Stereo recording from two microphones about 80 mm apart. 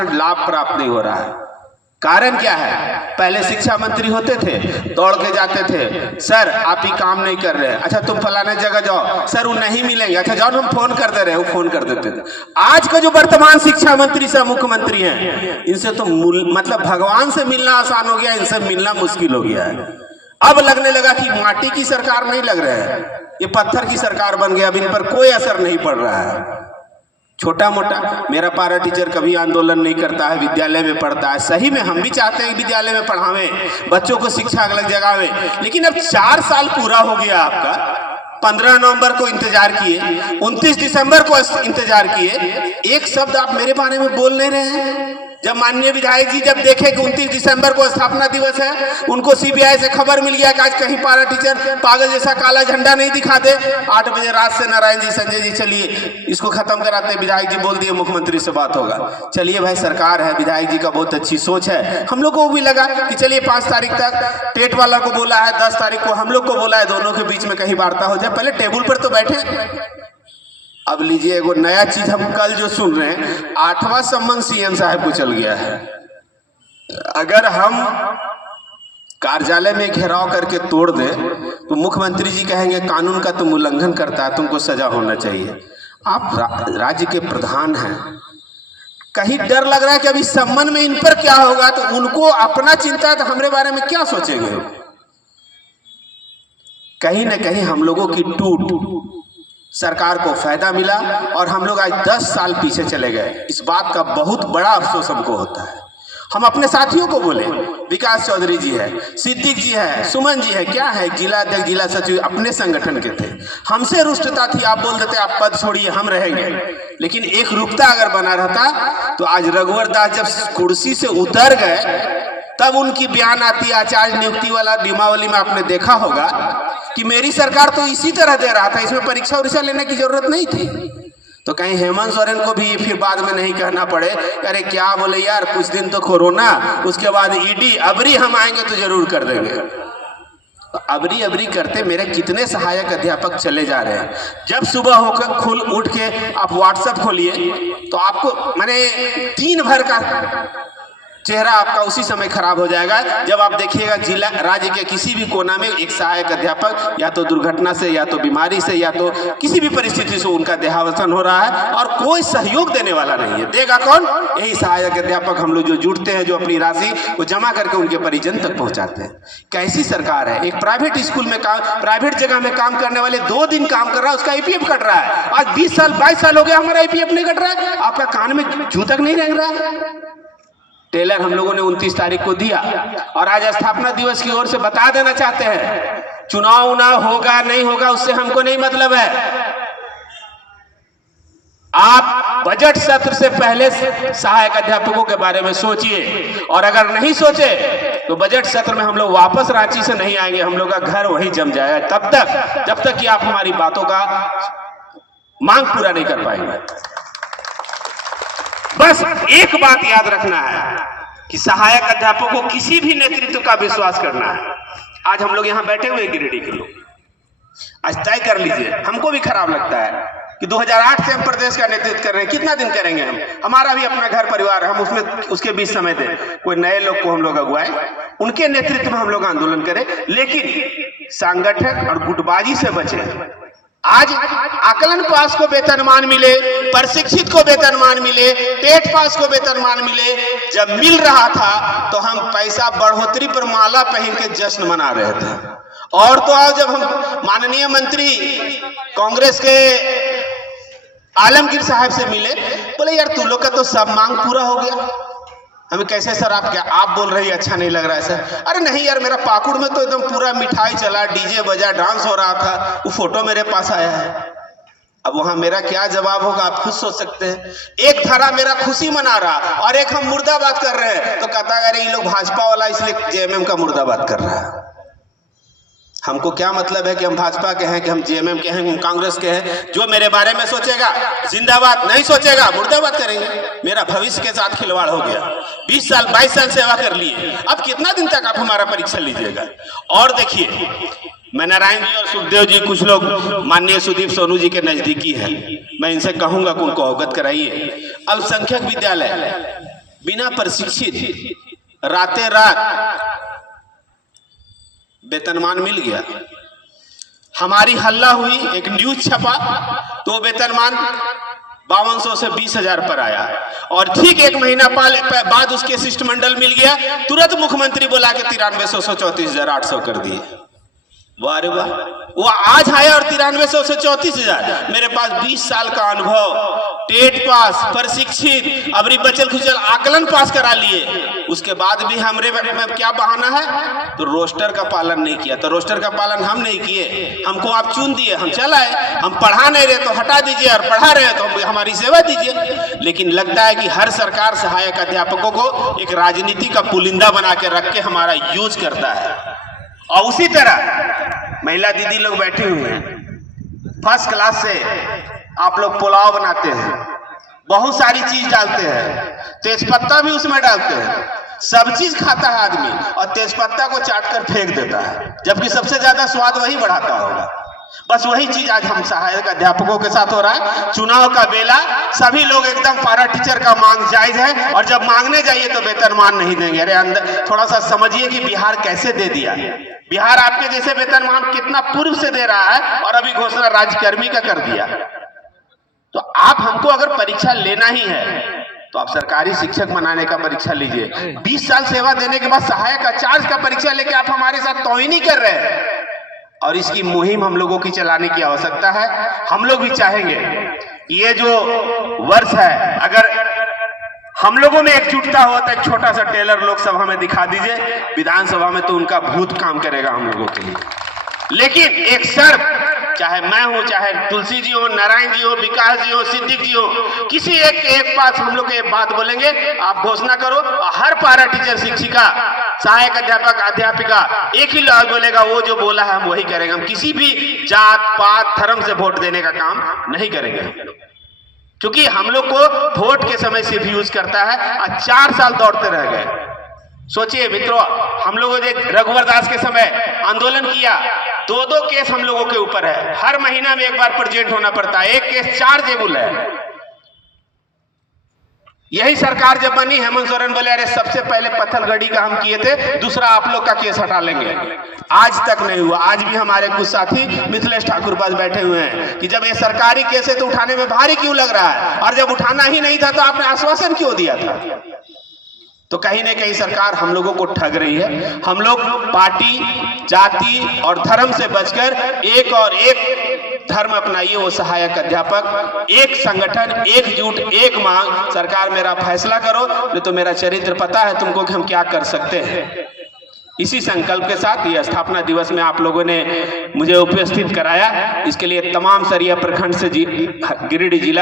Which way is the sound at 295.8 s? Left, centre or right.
Right.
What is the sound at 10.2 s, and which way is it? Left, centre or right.
A man's voice, right.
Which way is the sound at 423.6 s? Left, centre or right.
Right.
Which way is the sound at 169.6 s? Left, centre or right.
Right.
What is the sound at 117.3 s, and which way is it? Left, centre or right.
A man's voice, right.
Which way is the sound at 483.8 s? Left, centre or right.
Right.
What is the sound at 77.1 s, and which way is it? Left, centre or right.
A man's voice, right.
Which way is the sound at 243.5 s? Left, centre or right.
Right.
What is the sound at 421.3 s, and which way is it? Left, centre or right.
A man's voice, right.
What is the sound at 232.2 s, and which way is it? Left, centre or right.
A man's voice, right.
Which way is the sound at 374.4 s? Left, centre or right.
Right.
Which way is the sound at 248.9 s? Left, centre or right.
Right.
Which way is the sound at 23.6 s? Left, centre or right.
Right.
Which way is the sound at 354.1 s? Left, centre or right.
Right.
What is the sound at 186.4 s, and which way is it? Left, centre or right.
A man's voice, right.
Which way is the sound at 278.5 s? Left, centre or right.
Right.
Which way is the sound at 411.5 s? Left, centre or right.
Left.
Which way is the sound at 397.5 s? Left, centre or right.
Right.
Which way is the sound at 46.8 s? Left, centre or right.
Right.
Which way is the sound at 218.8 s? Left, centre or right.
Right.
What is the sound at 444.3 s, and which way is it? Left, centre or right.
A man's voice, right.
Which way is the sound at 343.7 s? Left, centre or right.
Right.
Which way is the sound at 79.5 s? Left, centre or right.
Right.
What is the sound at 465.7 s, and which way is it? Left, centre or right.
A man's voice, right.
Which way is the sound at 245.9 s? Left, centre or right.
Right.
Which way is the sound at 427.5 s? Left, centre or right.
Right.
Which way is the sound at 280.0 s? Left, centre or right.
Right.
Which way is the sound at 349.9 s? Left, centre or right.
Right.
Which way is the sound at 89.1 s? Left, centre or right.
Right.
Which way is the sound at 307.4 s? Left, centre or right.
Right.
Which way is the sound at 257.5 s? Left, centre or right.
Right.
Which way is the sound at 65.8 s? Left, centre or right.
Right.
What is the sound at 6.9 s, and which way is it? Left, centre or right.
A man's voice, right.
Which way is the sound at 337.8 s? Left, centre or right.
Right.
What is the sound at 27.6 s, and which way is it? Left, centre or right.
A man's voice, right.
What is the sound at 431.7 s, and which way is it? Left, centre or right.
A man's voice, right.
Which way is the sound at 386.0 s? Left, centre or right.
Right.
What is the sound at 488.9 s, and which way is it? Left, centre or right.
A man's voice, right.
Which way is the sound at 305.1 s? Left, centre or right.
Right.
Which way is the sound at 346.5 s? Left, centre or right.
Right.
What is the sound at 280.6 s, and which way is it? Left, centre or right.
A man's voice, right.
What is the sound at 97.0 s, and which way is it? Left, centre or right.
A man's voice, right.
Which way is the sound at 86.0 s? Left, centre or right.
Right.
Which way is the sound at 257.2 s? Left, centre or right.
Right.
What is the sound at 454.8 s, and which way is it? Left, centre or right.
A man's voice, right.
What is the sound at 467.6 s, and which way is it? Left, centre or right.
A man's voice, right.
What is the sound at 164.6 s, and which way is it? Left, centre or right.
A man's voice, right.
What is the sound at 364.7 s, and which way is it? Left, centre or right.
A man's voice, right.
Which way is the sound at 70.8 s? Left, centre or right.
Right.